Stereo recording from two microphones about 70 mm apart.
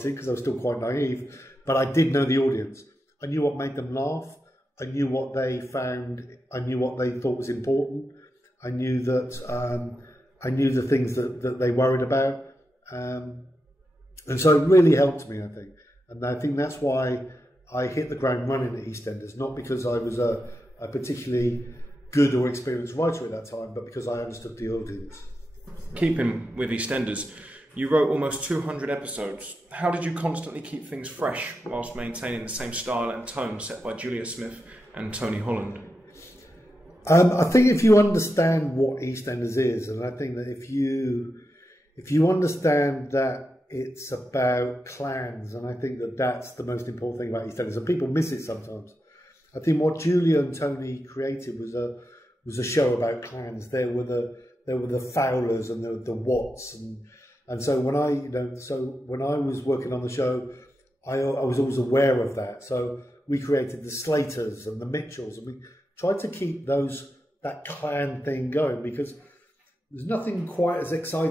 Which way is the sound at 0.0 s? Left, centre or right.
Left.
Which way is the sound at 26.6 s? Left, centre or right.
Centre.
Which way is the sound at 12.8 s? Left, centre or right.
Left.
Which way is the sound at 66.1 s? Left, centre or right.
Left.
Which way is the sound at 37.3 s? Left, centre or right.
Left.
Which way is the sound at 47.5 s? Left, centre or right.
Left.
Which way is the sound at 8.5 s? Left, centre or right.
Left.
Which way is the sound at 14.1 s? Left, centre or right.
Left.